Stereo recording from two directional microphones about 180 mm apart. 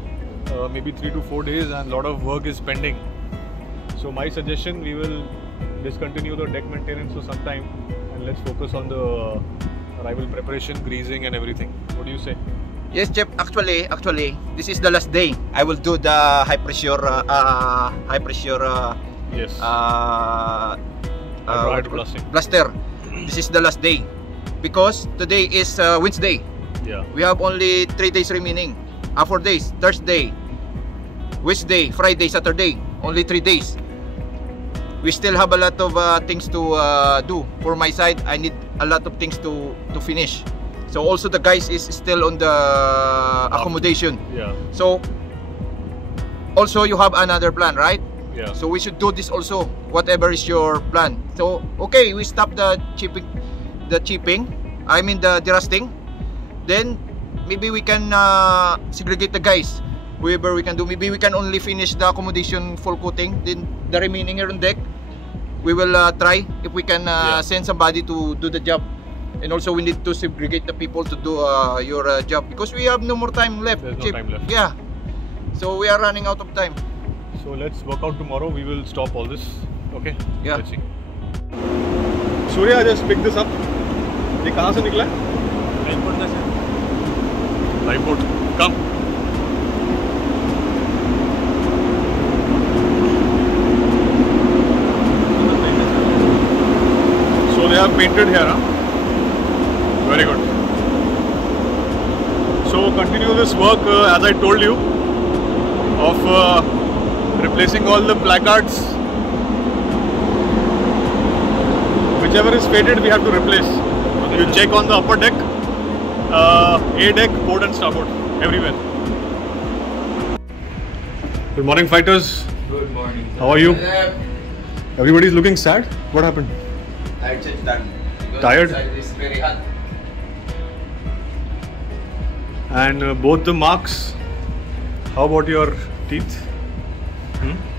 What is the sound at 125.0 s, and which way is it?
Speech, 15° left (ahead or behind).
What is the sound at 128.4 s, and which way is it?
A man's voice, 5° right (ahead or behind).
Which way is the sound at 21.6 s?
5° right (ahead or behind).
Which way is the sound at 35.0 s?
25° left (ahead or behind).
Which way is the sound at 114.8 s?
10° left (ahead or behind).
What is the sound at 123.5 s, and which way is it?
A man's voice, centre (ahead or behind).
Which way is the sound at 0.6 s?
15° right (ahead or behind).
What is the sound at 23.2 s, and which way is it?
Speech, 20° left (ahead or behind).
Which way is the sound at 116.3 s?
5° right (ahead or behind).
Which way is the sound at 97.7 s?
5° left (ahead or behind).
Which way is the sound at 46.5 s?
20° left (ahead or behind).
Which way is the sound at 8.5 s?
10° right (ahead or behind).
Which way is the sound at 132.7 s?
10° left (ahead or behind).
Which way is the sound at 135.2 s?
Centre (ahead or behind).